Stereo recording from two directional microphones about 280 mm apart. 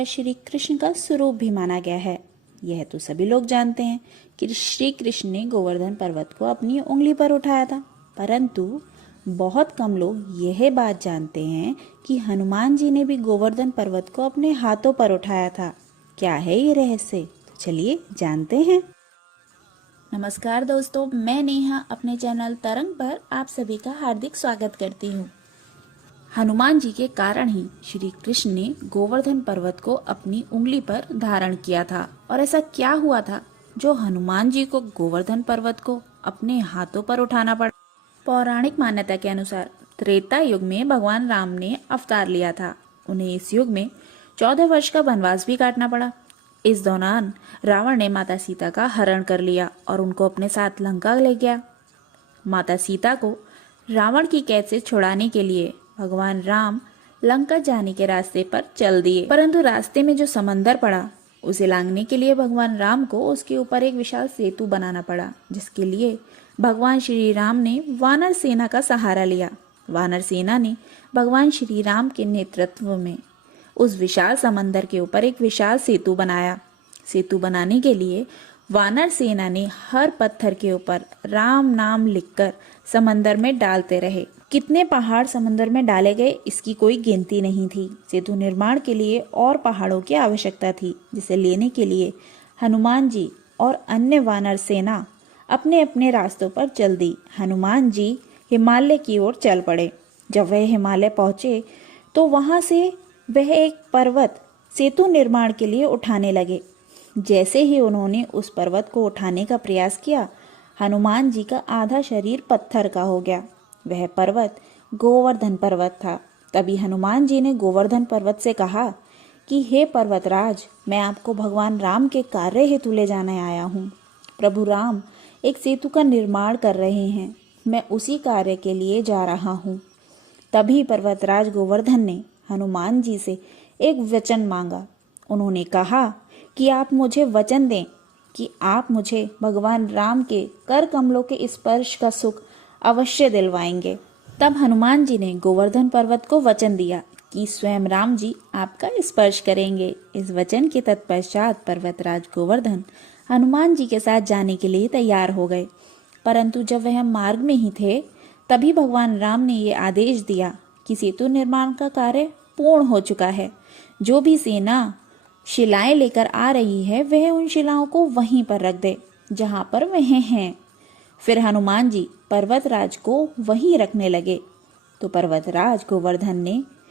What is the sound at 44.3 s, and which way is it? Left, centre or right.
A woman's voice, right.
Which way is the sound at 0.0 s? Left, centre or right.
Right.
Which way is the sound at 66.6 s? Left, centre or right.
Right.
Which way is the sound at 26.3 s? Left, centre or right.
Right.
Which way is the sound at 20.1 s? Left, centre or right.
Right.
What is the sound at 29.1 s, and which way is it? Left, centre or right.
A woman's voice, right.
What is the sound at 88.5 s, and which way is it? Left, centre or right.
A woman's voice, right.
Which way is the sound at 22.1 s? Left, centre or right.
Right.